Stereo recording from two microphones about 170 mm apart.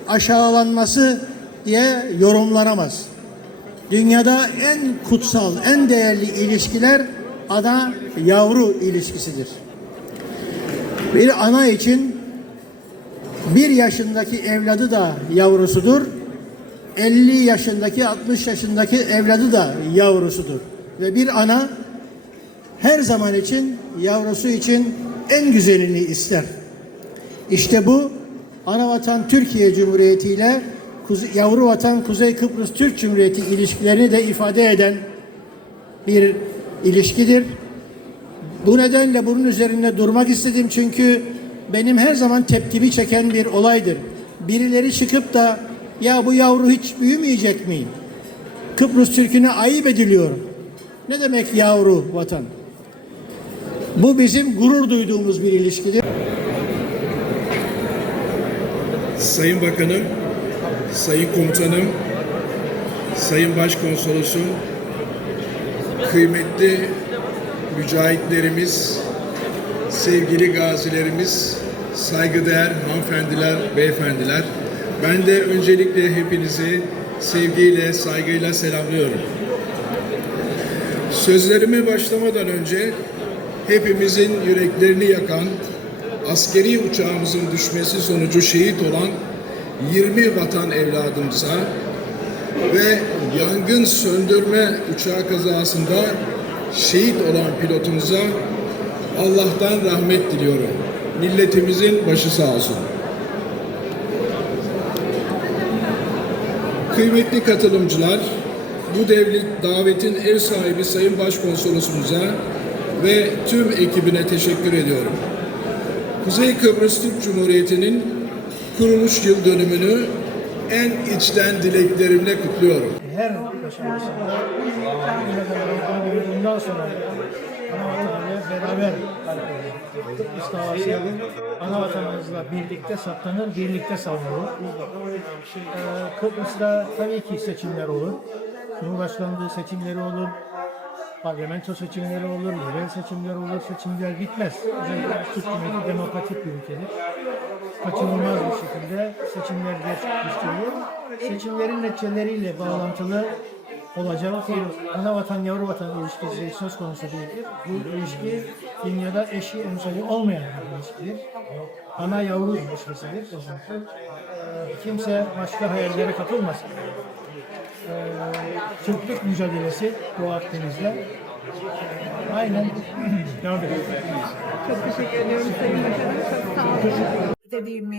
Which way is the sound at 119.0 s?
90° right.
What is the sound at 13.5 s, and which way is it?
A man's voice, 25° left (ahead or behind).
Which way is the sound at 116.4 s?
90° right.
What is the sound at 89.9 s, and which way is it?
A man's voice, 90° right.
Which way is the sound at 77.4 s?
90° right.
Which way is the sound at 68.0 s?
90° right.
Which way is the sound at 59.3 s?
90° right.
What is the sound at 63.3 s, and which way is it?
A man's voice, 90° right.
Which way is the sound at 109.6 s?
90° right.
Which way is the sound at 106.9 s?
90° right.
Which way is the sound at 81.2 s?
90° right.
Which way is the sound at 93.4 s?
90° right.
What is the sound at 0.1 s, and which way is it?
A man's voice, 25° left (ahead or behind).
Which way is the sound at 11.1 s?
25° left (ahead or behind).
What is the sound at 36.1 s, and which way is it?
A man's voice, 25° left (ahead or behind).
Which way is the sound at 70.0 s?
90° right.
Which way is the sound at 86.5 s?
85° right.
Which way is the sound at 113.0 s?
90° right.